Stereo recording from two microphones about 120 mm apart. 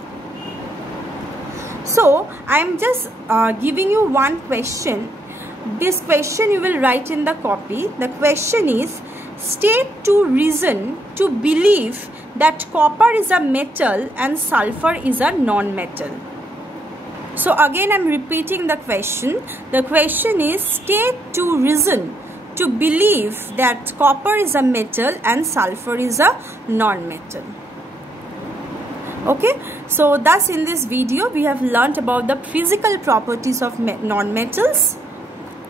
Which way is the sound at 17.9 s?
20° right (ahead or behind).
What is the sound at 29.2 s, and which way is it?
A woman's voice, 20° right (ahead or behind).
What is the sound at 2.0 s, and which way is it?
A woman's voice, 20° right (ahead or behind).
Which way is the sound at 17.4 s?
15° right (ahead or behind).